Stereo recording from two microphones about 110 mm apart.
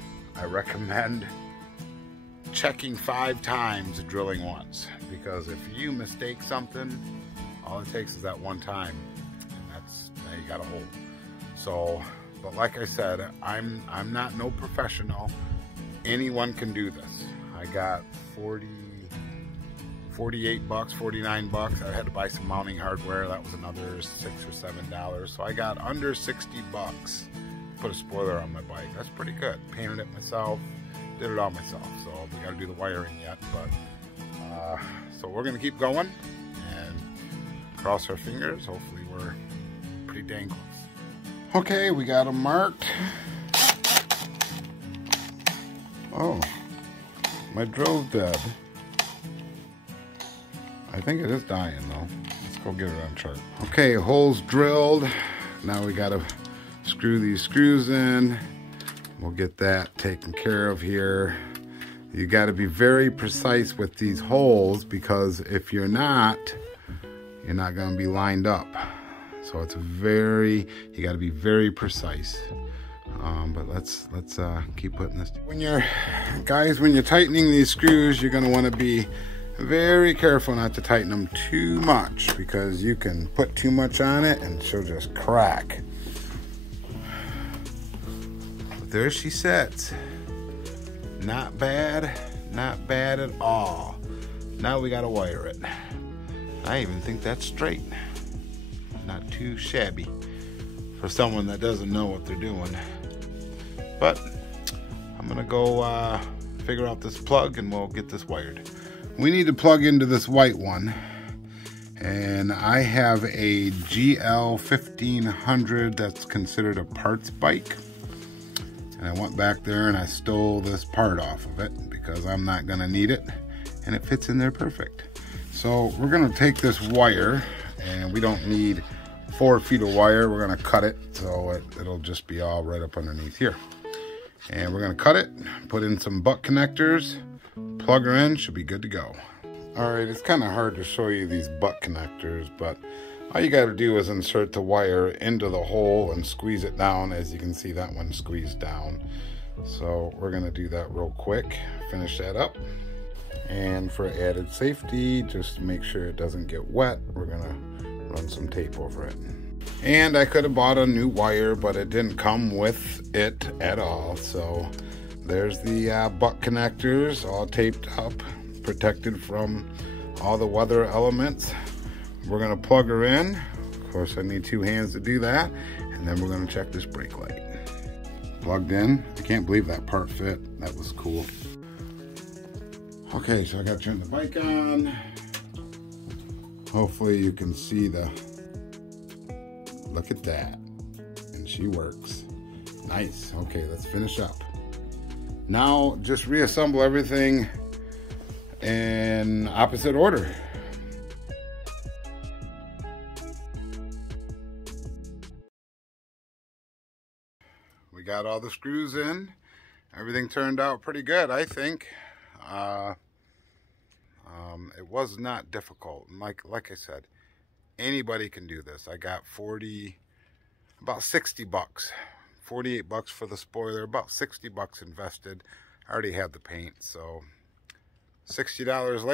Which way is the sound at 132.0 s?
10° right (ahead or behind).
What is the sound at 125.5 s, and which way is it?
Speech, 20° right (ahead or behind).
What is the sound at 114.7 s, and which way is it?
Speech, 20° right (ahead or behind).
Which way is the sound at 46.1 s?
25° right (ahead or behind).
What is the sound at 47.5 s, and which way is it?
Speech, 15° right (ahead or behind).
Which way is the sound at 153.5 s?
15° left (ahead or behind).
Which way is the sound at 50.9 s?
20° right (ahead or behind).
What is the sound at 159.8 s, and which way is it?
Speech, 10° right (ahead or behind).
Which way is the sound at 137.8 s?
10° right (ahead or behind).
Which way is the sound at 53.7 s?
10° right (ahead or behind).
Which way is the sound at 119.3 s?
15° right (ahead or behind).